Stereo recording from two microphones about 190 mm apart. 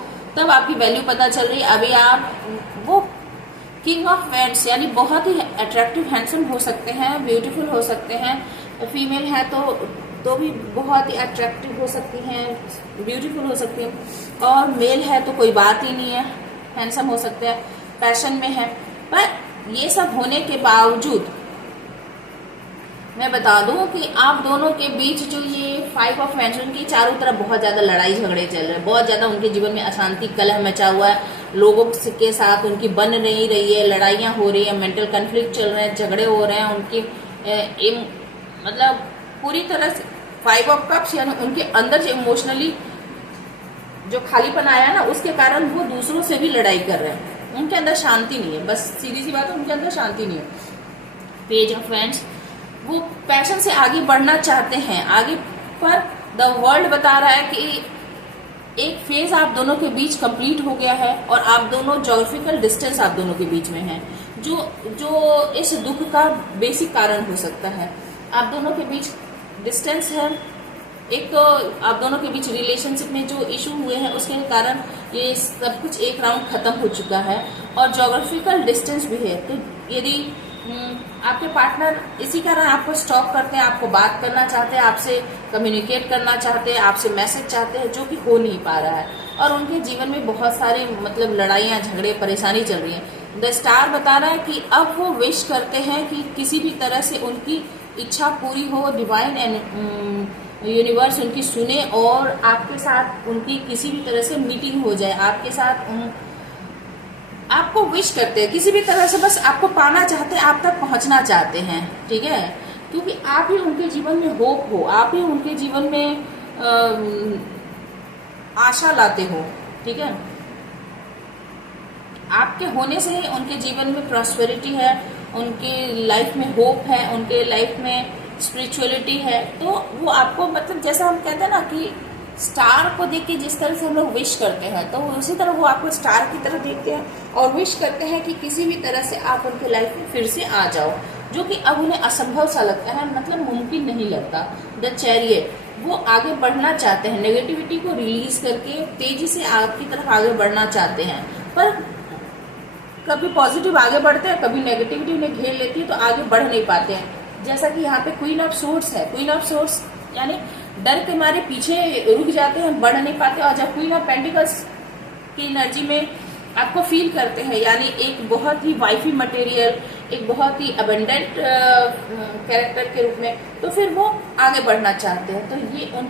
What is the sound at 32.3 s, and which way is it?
A woman's voice, 25° right (ahead or behind).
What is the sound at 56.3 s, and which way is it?
A woman's voice, 25° right (ahead or behind).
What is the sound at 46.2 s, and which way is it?
A woman's voice, 25° right (ahead or behind).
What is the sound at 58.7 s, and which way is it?
A woman's voice, 25° right (ahead or behind).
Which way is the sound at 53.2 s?
25° right (ahead or behind).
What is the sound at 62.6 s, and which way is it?
A woman's voice, 25° right (ahead or behind).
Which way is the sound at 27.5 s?
25° right (ahead or behind).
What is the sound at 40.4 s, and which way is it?
A woman's voice, 25° right (ahead or behind).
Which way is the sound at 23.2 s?
20° right (ahead or behind).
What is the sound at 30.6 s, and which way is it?
A woman's voice, 25° right (ahead or behind).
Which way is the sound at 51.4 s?
25° right (ahead or behind).